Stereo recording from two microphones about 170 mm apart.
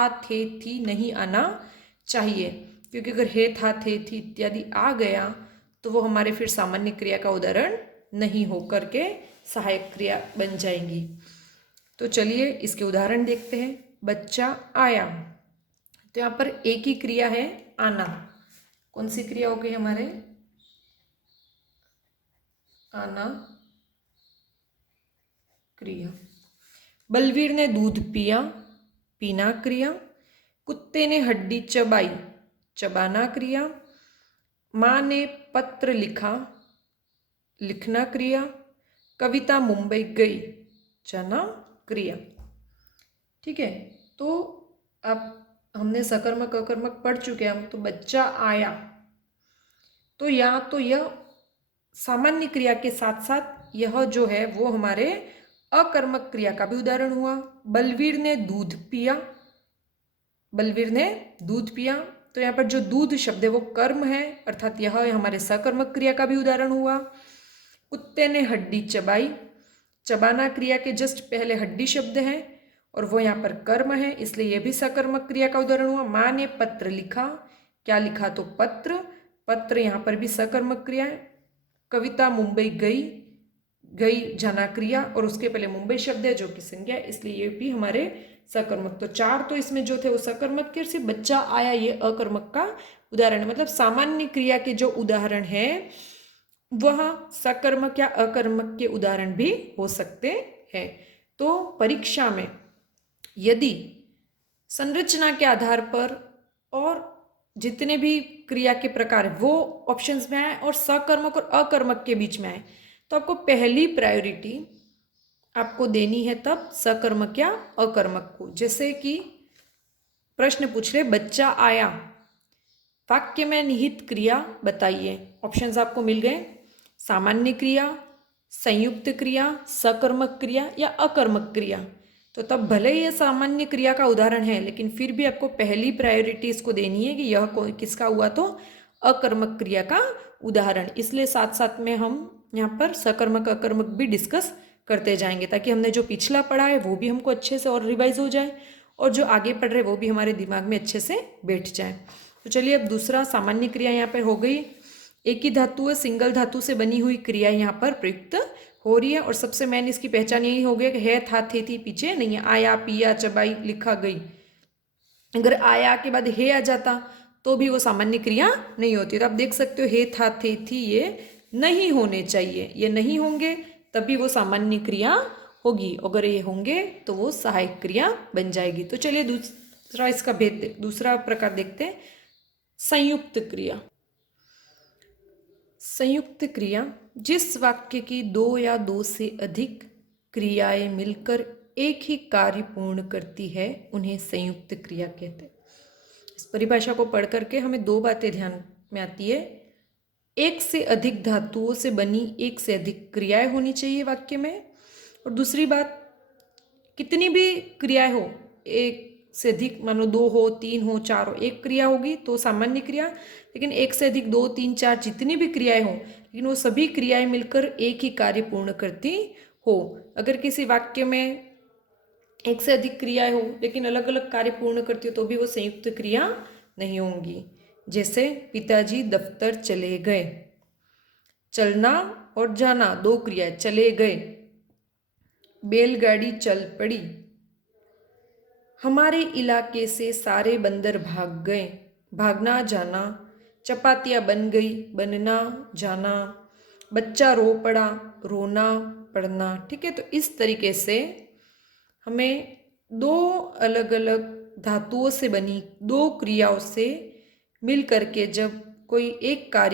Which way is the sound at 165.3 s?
50° right (ahead or behind).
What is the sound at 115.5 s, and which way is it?
A woman's voice, 45° right (ahead or behind).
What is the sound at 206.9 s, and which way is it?
A woman's voice, 55° right (ahead or behind).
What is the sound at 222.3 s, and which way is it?
A woman's voice, 55° right (ahead or behind).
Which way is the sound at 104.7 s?
50° right (ahead or behind).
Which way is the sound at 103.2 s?
50° right (ahead or behind).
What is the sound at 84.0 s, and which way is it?
A woman's voice, 65° right (ahead or behind).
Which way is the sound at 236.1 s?
50° right (ahead or behind).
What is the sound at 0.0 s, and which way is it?
A woman's voice, 55° right (ahead or behind).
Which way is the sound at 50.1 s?
70° right (ahead or behind).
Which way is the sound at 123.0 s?
45° right (ahead or behind).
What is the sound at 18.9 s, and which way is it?
A woman's voice, 85° right.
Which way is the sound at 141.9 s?
45° right (ahead or behind).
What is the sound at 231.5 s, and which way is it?
A woman's voice, 50° right (ahead or behind).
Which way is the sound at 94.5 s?
45° right (ahead or behind).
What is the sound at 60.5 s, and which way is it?
Speech, 65° right (ahead or behind).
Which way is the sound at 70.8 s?
60° right (ahead or behind).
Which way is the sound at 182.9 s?
40° right (ahead or behind).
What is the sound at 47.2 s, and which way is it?
A woman's voice, 70° right (ahead or behind).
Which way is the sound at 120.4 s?
55° right (ahead or behind).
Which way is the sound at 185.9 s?
55° right (ahead or behind).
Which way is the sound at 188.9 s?
55° right (ahead or behind).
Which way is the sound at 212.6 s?
55° right (ahead or behind).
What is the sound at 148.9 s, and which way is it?
A woman's voice, 50° right (ahead or behind).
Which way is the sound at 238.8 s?
50° right (ahead or behind).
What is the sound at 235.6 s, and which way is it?
A woman's voice, 50° right (ahead or behind).